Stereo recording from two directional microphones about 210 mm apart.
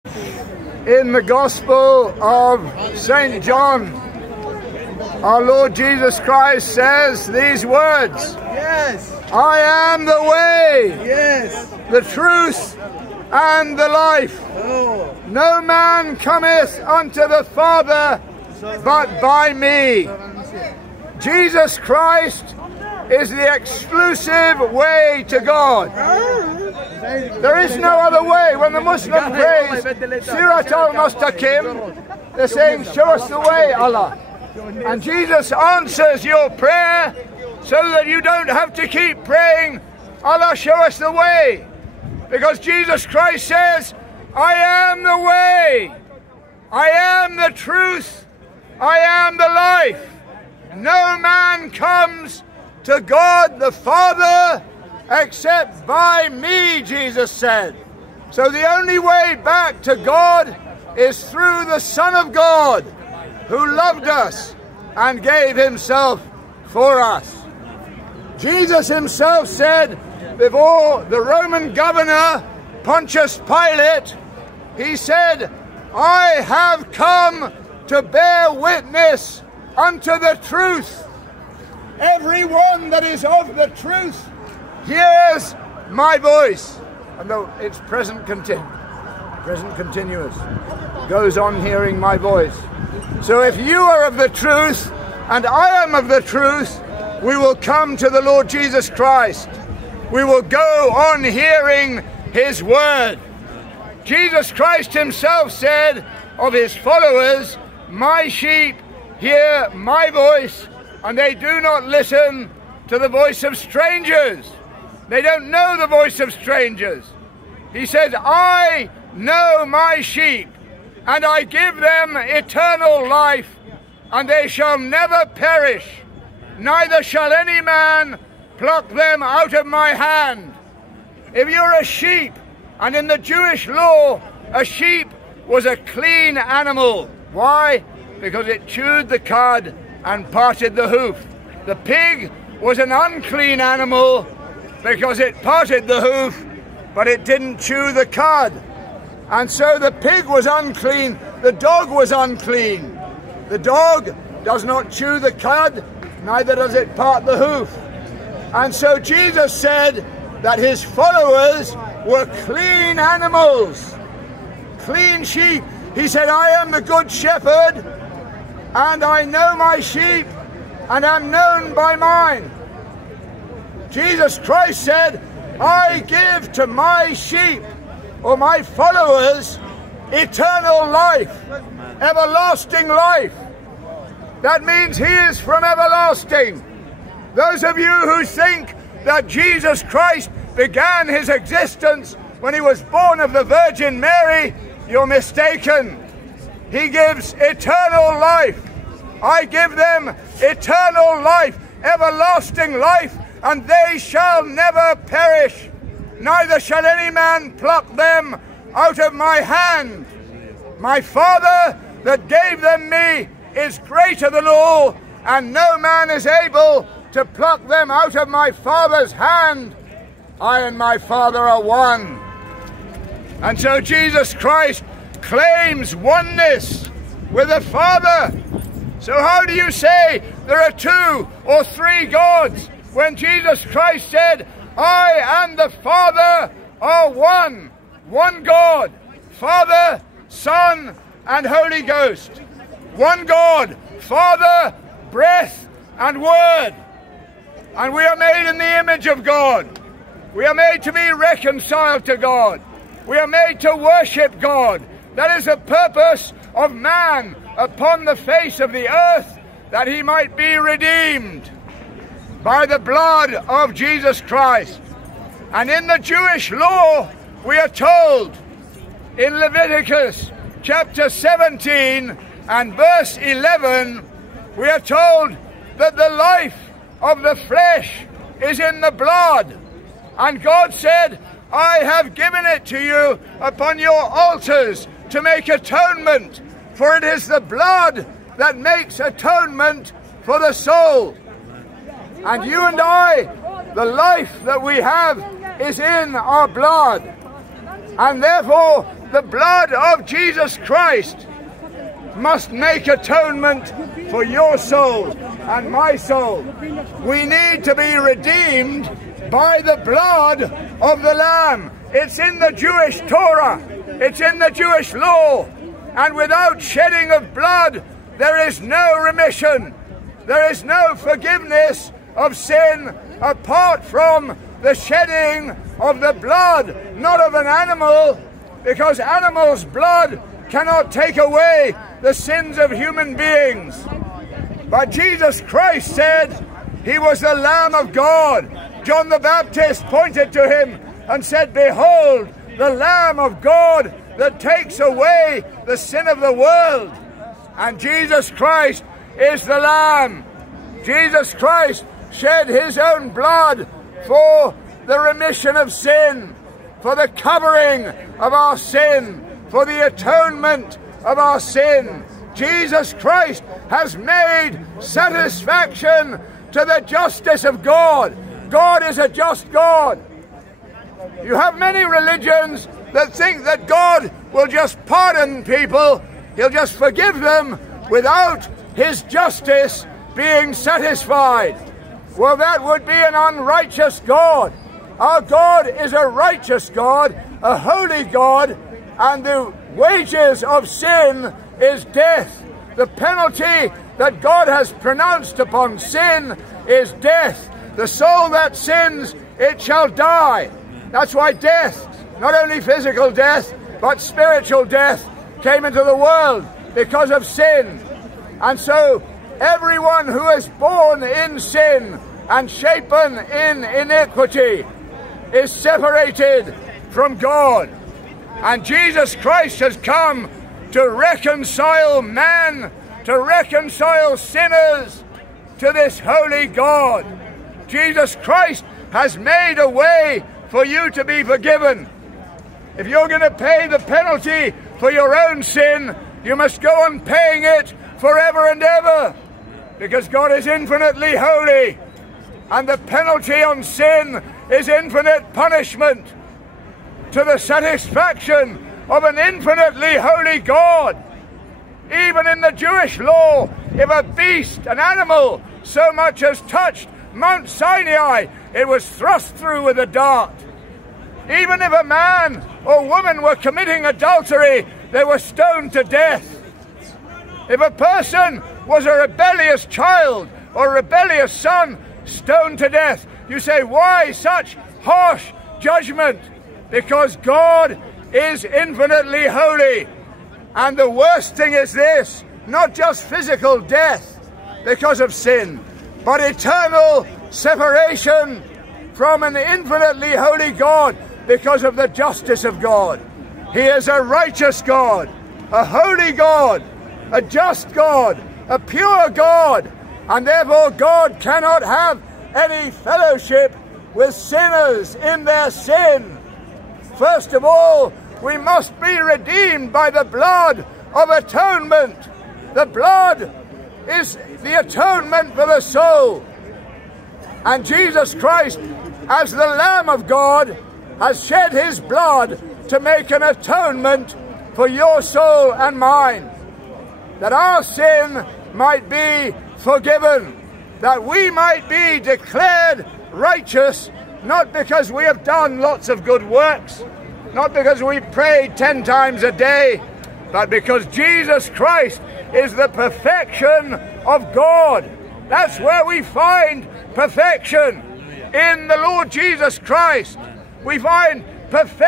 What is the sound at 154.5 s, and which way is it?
A man's voice, 30° left (ahead or behind).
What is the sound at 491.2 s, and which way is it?
A man's voice, 20° left (ahead or behind).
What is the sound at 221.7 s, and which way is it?
A man's voice, 10° left (ahead or behind).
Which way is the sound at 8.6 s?
20° right (ahead or behind).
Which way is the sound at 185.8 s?
20° left (ahead or behind).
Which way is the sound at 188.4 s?
5° left (ahead or behind).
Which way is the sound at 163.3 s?
30° left (ahead or behind).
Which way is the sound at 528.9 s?
20° left (ahead or behind).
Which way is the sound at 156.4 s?
35° left (ahead or behind).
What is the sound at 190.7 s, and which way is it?
A man's voice, centre (ahead or behind).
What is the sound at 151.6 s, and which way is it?
A man's voice, 15° left (ahead or behind).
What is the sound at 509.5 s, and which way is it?
A man's voice, 5° left (ahead or behind).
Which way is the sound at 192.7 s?
Centre (ahead or behind).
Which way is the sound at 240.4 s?
Centre (ahead or behind).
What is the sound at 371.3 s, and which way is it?
A man's voice, 5° left (ahead or behind).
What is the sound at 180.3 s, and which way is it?
A man's voice, 15° left (ahead or behind).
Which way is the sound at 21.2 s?
5° left (ahead or behind).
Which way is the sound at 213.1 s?
5° left (ahead or behind).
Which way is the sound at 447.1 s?
10° left (ahead or behind).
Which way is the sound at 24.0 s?
5° left (ahead or behind).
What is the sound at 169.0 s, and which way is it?
Speech, 30° left (ahead or behind).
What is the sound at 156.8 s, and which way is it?
A man's voice, 15° left (ahead or behind).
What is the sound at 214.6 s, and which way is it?
Speech, 5° right (ahead or behind).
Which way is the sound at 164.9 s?
30° left (ahead or behind).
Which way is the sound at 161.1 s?
30° left (ahead or behind).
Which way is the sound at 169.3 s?
15° left (ahead or behind).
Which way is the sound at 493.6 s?
20° left (ahead or behind).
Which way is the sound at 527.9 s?
10° left (ahead or behind).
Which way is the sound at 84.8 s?
15° right (ahead or behind).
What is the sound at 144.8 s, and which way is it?
A man's voice, 5° left (ahead or behind).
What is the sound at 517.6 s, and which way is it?
A man's voice, 10° left (ahead or behind).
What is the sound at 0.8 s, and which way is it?
Speech, 20° left (ahead or behind).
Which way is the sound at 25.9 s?
45° right (ahead or behind).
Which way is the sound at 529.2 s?
5° left (ahead or behind).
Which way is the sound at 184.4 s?
10° left (ahead or behind).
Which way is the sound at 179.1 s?
30° left (ahead or behind).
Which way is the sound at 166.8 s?
30° left (ahead or behind).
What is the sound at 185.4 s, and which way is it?
Speech, 10° left (ahead or behind).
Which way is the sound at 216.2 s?
20° left (ahead or behind).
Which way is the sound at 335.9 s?
15° left (ahead or behind).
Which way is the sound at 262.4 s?
Centre (ahead or behind).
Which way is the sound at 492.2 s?
25° left (ahead or behind).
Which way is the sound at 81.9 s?
35° right (ahead or behind).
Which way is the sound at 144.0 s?
5° left (ahead or behind).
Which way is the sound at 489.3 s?
25° left (ahead or behind).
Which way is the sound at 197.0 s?
15° left (ahead or behind).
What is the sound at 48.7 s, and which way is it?
A man's voice, centre (ahead or behind).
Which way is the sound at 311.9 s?
10° left (ahead or behind).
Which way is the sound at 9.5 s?
20° left (ahead or behind).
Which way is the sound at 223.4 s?
5° left (ahead or behind).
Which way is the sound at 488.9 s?
10° left (ahead or behind).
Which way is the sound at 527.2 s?
10° left (ahead or behind).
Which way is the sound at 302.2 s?
5° left (ahead or behind).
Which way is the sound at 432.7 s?
Centre (ahead or behind).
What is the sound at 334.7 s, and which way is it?
A man's voice, 15° left (ahead or behind).